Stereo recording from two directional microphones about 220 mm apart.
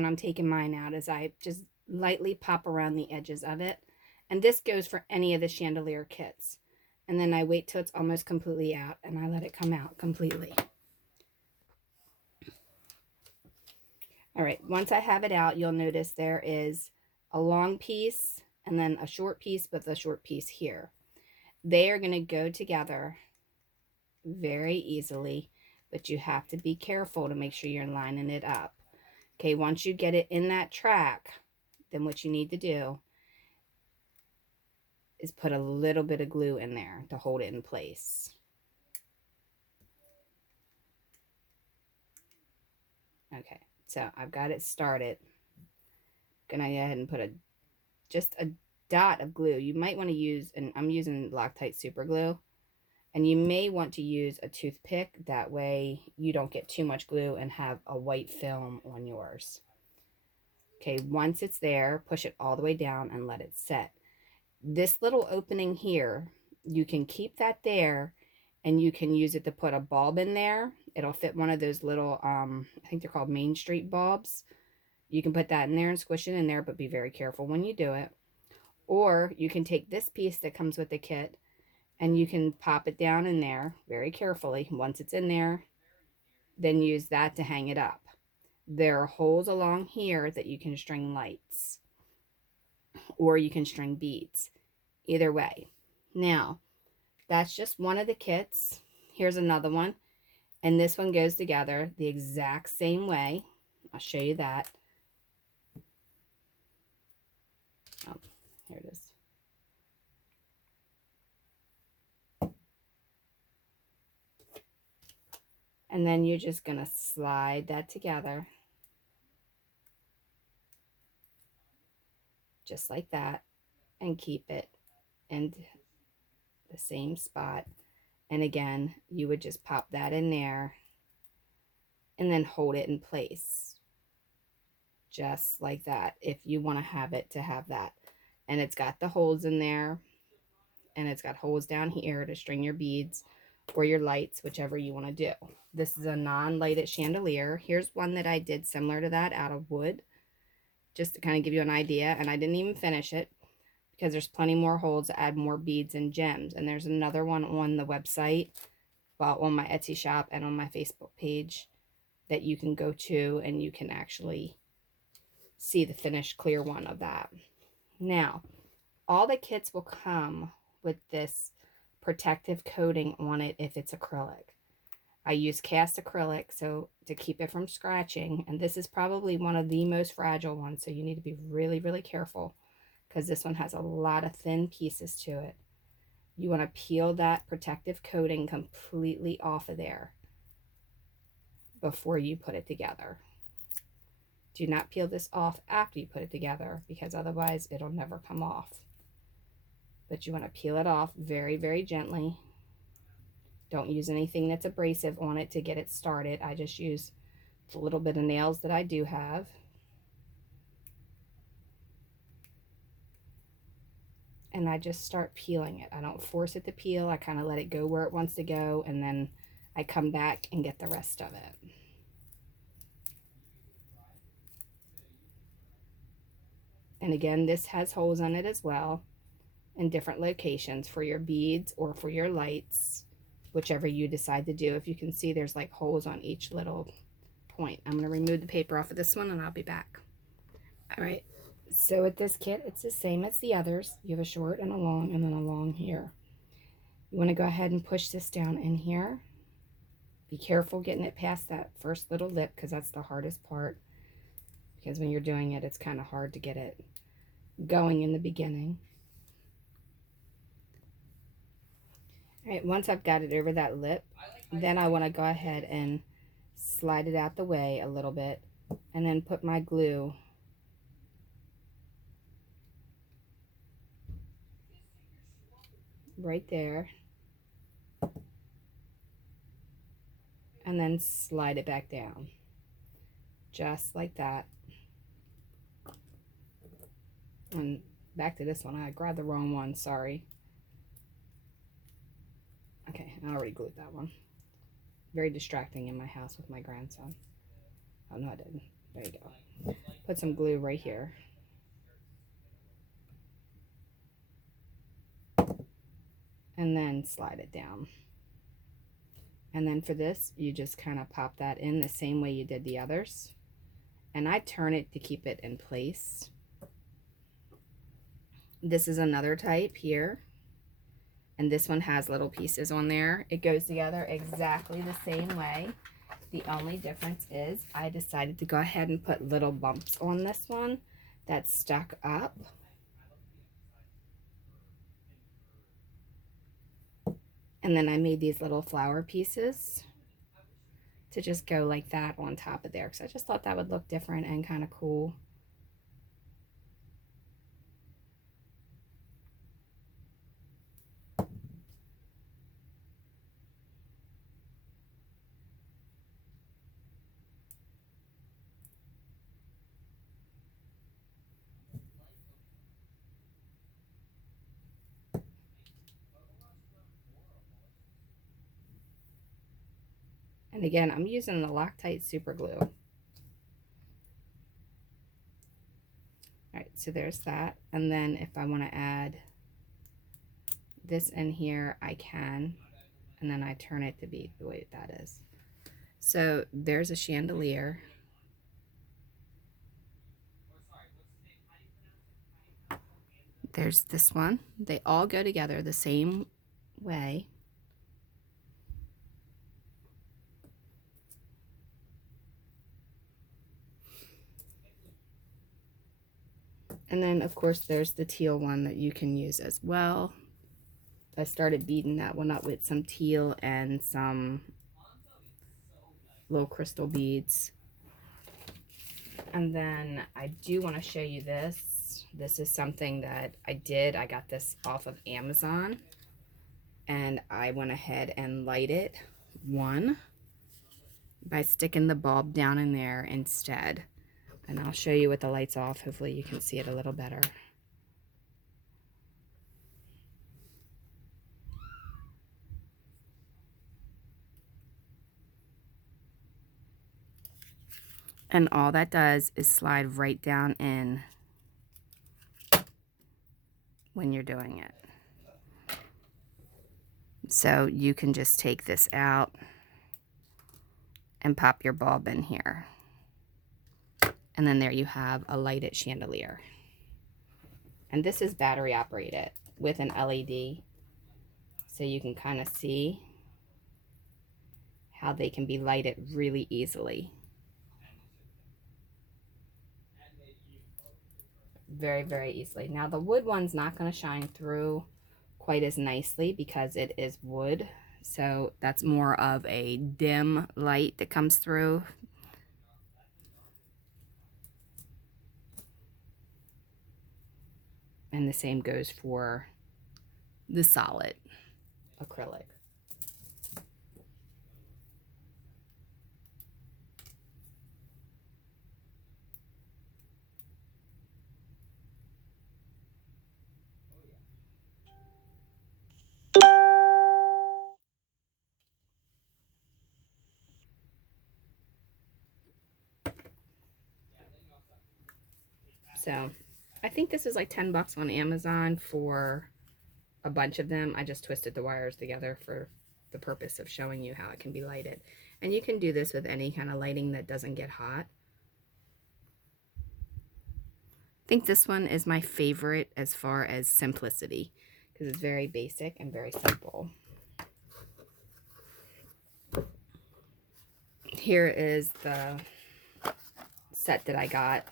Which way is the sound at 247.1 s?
30° right (ahead or behind).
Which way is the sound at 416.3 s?
45° right (ahead or behind).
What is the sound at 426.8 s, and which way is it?
Speech, 55° right (ahead or behind).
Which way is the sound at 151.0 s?
35° right (ahead or behind).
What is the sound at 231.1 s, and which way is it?
Speech, 30° right (ahead or behind).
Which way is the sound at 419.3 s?
35° right (ahead or behind).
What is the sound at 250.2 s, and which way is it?
A woman's voice, 25° right (ahead or behind).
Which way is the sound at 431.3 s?
55° right (ahead or behind).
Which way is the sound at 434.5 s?
40° right (ahead or behind).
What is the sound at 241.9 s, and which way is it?
A woman's voice, 25° right (ahead or behind).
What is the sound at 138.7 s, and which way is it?
Speech, 35° right (ahead or behind).